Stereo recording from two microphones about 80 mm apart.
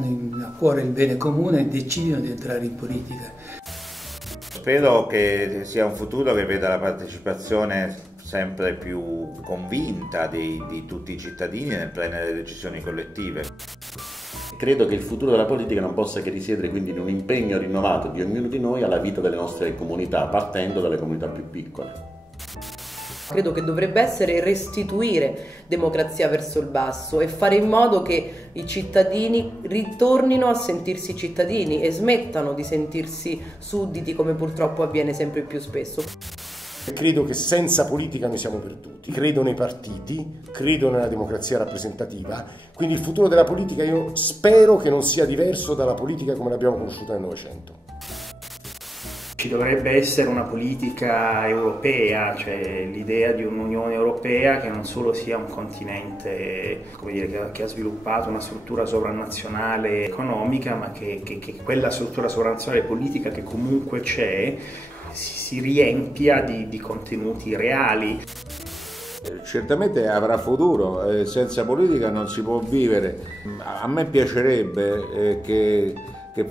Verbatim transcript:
a cuore il bene comune e decidono di entrare in politica. Spero che sia un futuro che veda la partecipazione sempre più convinta di, di tutti i cittadini nel prendere decisioni collettive. Credo che il futuro della politica non possa che risiedere quindi in un impegno rinnovato di ognuno di noi alla vita delle nostre comunità, partendo dalle comunità più piccole. Credo che dovrebbe essere restituire democrazia verso il basso e fare in modo che i cittadini ritornino a sentirsi cittadini e smettano di sentirsi sudditi, come purtroppo avviene sempre più spesso. Credo che senza politica noi siamo perduti. Credo nei partiti, credo nella democrazia rappresentativa, quindi il futuro della politica io spero che non sia diverso dalla politica come l'abbiamo conosciuta nel Novecento. Ci dovrebbe essere una politica europea, cioè l'idea di un'Unione Europea che non solo sia un continente, come dire, che ha sviluppato una struttura sovranazionale economica, ma che, che, che quella struttura sovranazionale politica che comunque c'è si, si riempia di, di contenuti reali. Certamente avrà futuro, eh, senza politica non si può vivere. A me piacerebbe eh, che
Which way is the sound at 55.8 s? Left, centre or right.
Centre.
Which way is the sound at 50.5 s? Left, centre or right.
Left.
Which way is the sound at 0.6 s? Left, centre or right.
Right.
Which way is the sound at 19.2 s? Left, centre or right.
Centre.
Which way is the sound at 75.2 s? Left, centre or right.
Right.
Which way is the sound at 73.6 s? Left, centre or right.
Left.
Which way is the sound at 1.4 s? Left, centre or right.
Right.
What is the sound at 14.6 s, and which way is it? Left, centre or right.
Speech, left.